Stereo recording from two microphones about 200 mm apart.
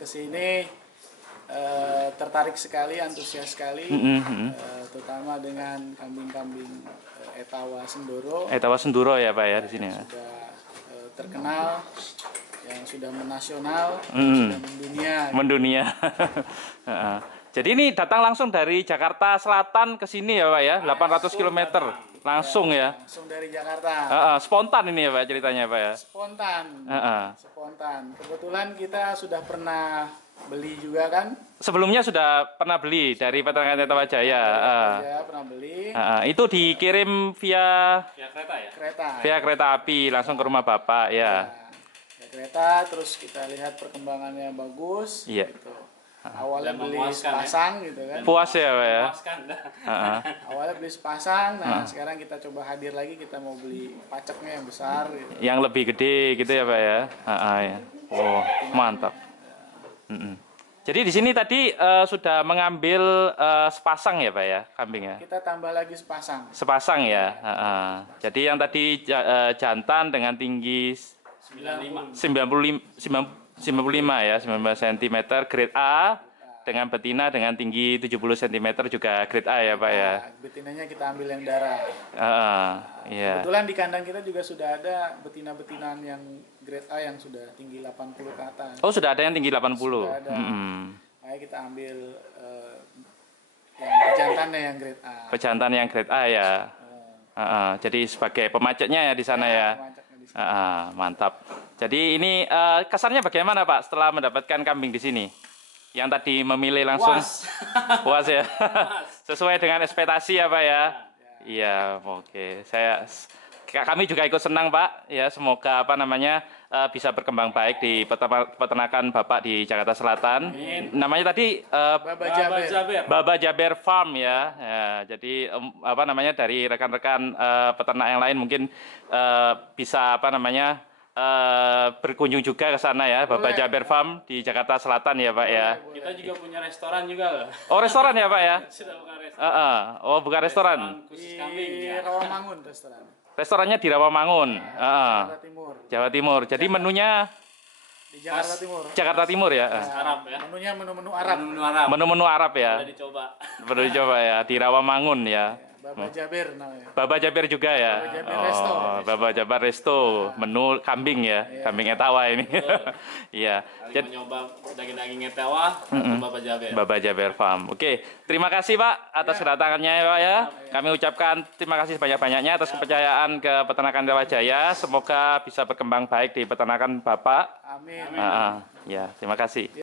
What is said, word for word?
Kesini uh, tertarik sekali, antusias sekali, mm-hmm. uh, terutama dengan kambing-kambing uh, Etawa Senduro. Etawa Senduro ya Pak ya di sini ya. Sudah uh, terkenal, yang sudah menasional, mm. sudah mendunia. Mendunia. Jadi ini datang langsung dari Jakarta Selatan ke sini ya Pak ya, delapan ratus kilometer. Langsung ya. Langsung dari Jakarta. Uh, uh, spontan ini ya Pak ceritanya Pak ya. Spontan. Uh, uh. Spontan. Kebetulan kita sudah pernah beli juga kan. Sebelumnya sudah pernah beli dari Peternakan Etawa Jaya. Uh. Ya, pernah beli. Uh, uh. Itu dikirim via via kereta ya. Kereta. Via kereta api langsung ke rumah Bapak ya. Ya, kereta terus kita lihat perkembangannya bagus. Iya. Gitu. Awalnya beli sepasang ya? Gitu kan. Puas ya Pak ya. uh-huh. Awalnya beli sepasang, nah uh-huh. sekarang kita coba hadir lagi, kita mau beli paceknya yang besar gitu. Yang lebih gede gitu ya Pak ya. uh-huh, ya. Oh mantap. uh-huh. Jadi di sini tadi uh, sudah mengambil uh, sepasang ya Pak ya kambingnya. Kita tambah lagi sepasang. Sepasang ya. uh-huh. Jadi yang tadi uh, jantan dengan tinggi sembilan puluh lima sembilan puluh lima ya, sembilan belas sentimeter grade A, dengan betina dengan tinggi tujuh puluh sentimeter juga grade A ya Pak ya. Nah, betinanya kita ambil yang darah. Uh, iya. Kebetulan di kandang kita juga sudah ada betina-betinaan yang grade A yang sudah tinggi delapan puluh ke atas. Oh sudah ada yang tinggi delapan puluh? Sudah ada. Mm-hmm. Nah, kita ambil uh, yang pejantannya yang grade A. Pejantan yang grade A ya. Uh, uh, jadi sebagai pemacetnya ya di sana ya. ya. Uh, mantap. Jadi ini uh, kesannya bagaimana Pak setelah mendapatkan kambing di sini? Yang tadi memilih langsung puas, puas ya. Sesuai dengan ekspektasi ya Pak ya. Iya, ya, oke. Okay. Saya kami juga ikut senang Pak. Ya, semoga apa namanya uh, bisa berkembang baik di peternakan Bapak di Jakarta Selatan. Amin. Namanya tadi uh, Baba Jaber. Baba Jaber Farm ya. Ya jadi um, apa namanya dari rekan-rekan uh, peternak yang lain mungkin uh, bisa apa namanya Uh, berkunjung juga ke sana ya, Baba Jaber Farm di Jakarta Selatan ya Pak ya. Kita juga punya restoran juga loh. Oh restoran ya Pak ya? Sudah buka restoran. Uh, uh. Oh buka restoran. restoran khusus kambing ya. Di Rawamangun restoran. Restorannya di Rawamangun. Ya, uh. Jawa Timur. Jawa Timur. Jadi Jawa. Menunya di Jakarta Timur. Jakarta Timur ya. Nah, Arab ya. Menunya menu-menu Arab. Menu-menu Arab. Menu-menu Arab ya. Perlu dicoba. Perlu dicoba ya di Rawamangun ya. Baba Jaber namanya. Baba Jaber juga ya. Baba Jaber Resto. Oh, Baba Jaber Resto, menu kambing ya, yeah. Kambing Etawa ini. Iya. Jadi nyoba daging-daging Etawa, mm-hmm. Baba Jaber. Baba Jaber Farm. Oke, terima kasih Pak atas yeah. kedatangannya ya Pak ya. Kami ucapkan terima kasih banyak-banyaknya atas yeah. kepercayaan ke Peternakan Etawa Jaya. Semoga bisa berkembang baik di peternakan Bapak. Amin. Amin. Uh, ya, terima kasih.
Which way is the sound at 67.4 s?
15° right (ahead or behind).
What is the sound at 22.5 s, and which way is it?
Speech, 15° right (ahead or behind).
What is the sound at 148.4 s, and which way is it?
Speech, 20° right (ahead or behind).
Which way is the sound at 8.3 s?
20° right (ahead or behind).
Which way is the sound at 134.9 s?
15° right (ahead or behind).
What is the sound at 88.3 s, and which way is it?
Speech, 15° right (ahead or behind).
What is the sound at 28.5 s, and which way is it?
Speech, 10° right (ahead or behind).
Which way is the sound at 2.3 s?
10° right (ahead or behind).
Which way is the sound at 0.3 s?
10° right (ahead or behind).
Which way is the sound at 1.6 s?
20° right (ahead or behind).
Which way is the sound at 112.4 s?
15° right (ahead or behind).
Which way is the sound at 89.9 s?
15° right (ahead or behind).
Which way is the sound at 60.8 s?
15° right (ahead or behind).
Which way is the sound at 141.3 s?
5° right (ahead or behind).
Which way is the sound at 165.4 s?
25° right (ahead or behind).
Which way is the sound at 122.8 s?
15° right (ahead or behind).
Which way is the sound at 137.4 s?
15° right (ahead or behind).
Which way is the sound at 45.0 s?
15° right (ahead or behind).